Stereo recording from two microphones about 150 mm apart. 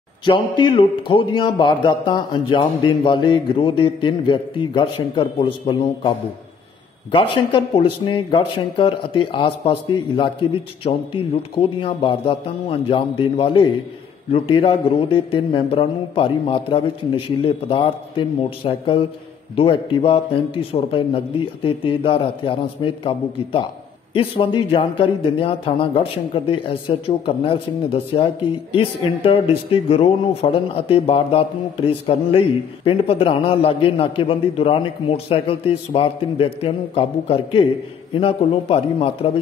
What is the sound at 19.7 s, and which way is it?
Speech, 35° left (ahead or behind).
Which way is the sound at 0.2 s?
30° left (ahead or behind).